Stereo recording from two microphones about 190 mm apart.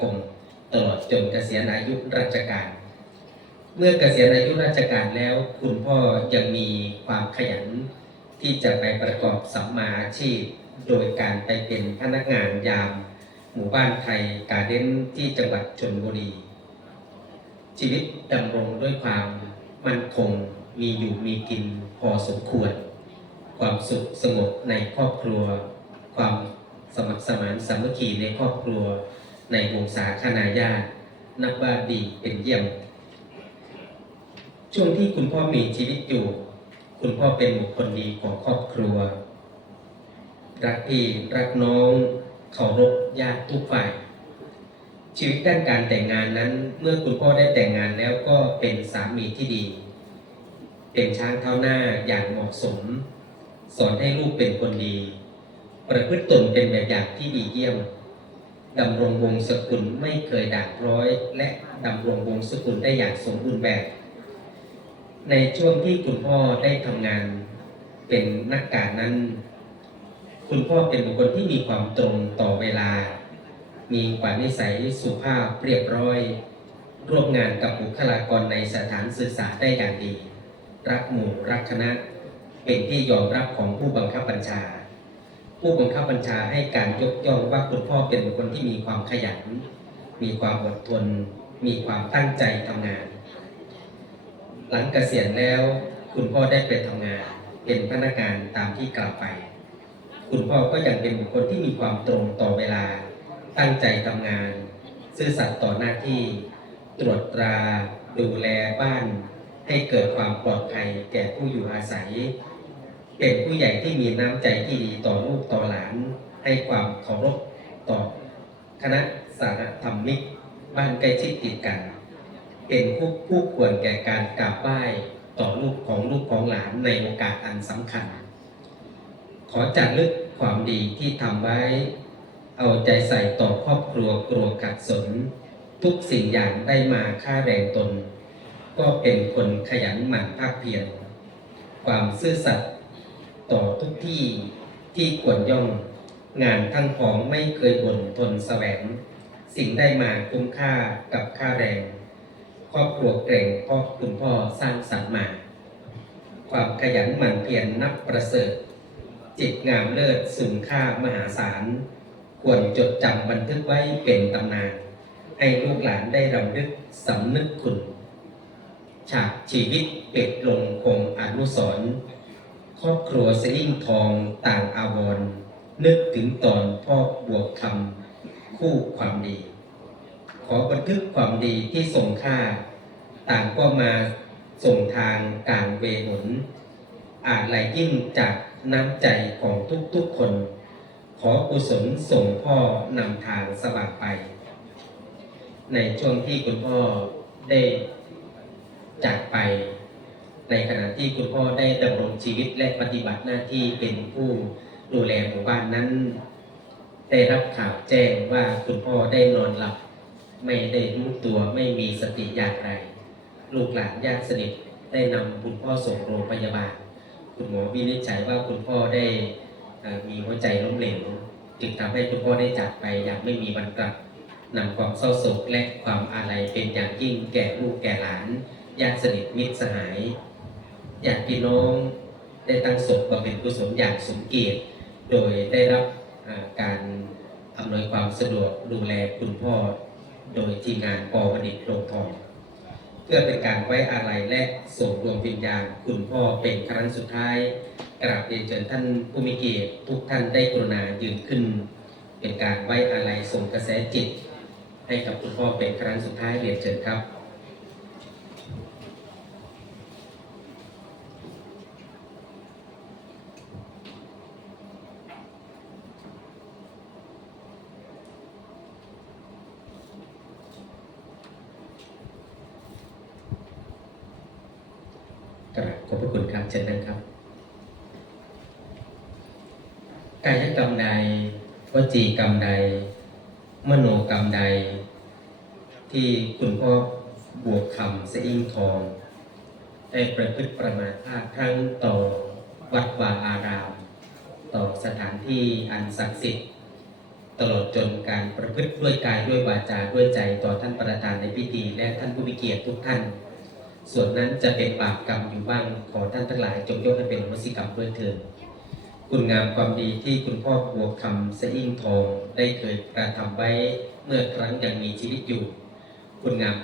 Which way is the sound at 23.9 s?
65° right (ahead or behind).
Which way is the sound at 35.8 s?
60° right (ahead or behind).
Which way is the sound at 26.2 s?
60° right (ahead or behind).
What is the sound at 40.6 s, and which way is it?
A man's voice, 65° right (ahead or behind).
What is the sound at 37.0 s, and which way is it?
A man's voice, 60° right (ahead or behind).